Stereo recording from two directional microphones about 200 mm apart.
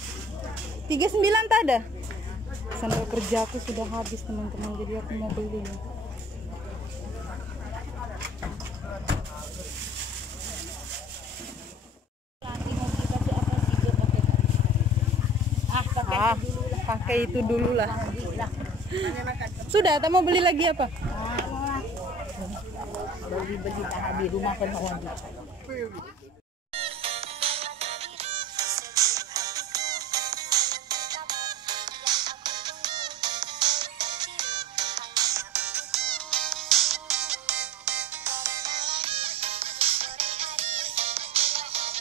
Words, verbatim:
tiga puluh sembilan tak ada. Sandal kerja aku sudah habis teman-teman, jadi aku mau beli. Ah, pakai itu dulu lah. Sudah, tak mau beli lagi apa? Beli-beli tak habis, rumah penuh lagi.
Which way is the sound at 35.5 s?
5° right (ahead or behind).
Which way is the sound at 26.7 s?
30° right (ahead or behind).